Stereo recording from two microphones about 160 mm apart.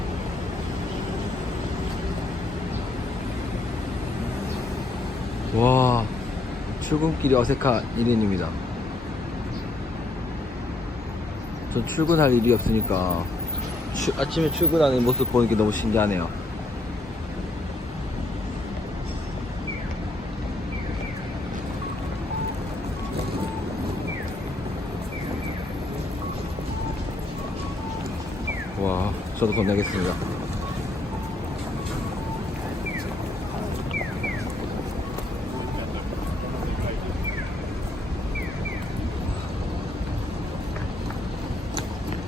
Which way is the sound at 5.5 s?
15° left (ahead or behind).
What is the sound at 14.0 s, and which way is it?
Speech, centre (ahead or behind).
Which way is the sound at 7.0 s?
10° left (ahead or behind).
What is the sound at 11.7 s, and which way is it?
Speech, 15° left (ahead or behind).